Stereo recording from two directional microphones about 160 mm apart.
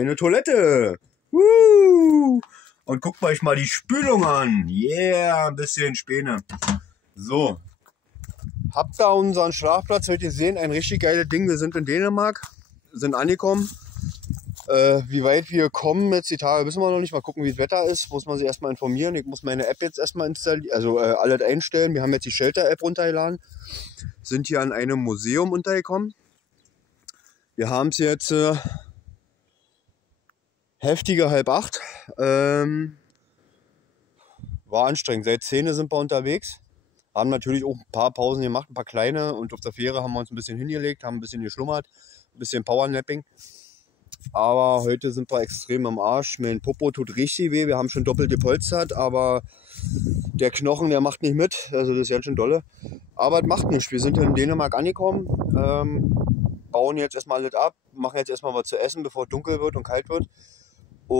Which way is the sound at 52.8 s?
65° right (ahead or behind).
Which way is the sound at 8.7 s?
15° right (ahead or behind).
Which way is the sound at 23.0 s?
25° right (ahead or behind).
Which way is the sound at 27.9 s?
35° left (ahead or behind).